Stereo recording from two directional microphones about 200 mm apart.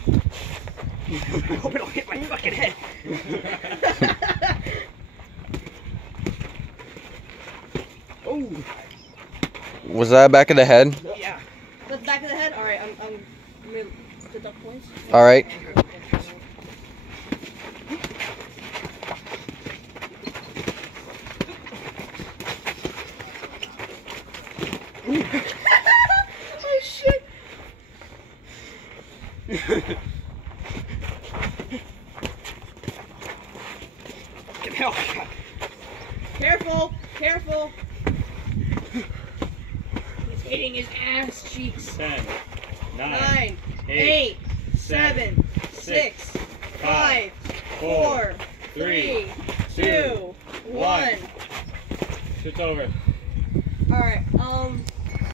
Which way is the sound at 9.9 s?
Centre (ahead or behind).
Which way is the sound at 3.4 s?
35° right (ahead or behind).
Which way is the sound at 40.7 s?
25° right (ahead or behind).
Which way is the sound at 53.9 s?
30° right (ahead or behind).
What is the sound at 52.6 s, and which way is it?
Speech, 30° right (ahead or behind).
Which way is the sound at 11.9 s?
30° right (ahead or behind).